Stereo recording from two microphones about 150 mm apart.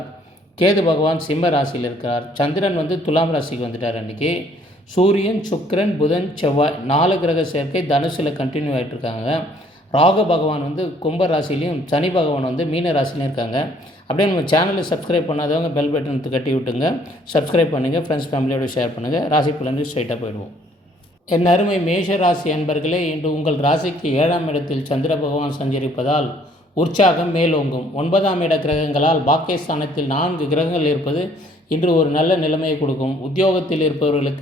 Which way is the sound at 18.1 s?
30° left (ahead or behind).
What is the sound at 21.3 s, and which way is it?
A man's voice, 55° left (ahead or behind).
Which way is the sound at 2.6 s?
40° left (ahead or behind).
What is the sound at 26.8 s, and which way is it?
A man's voice, 50° left (ahead or behind).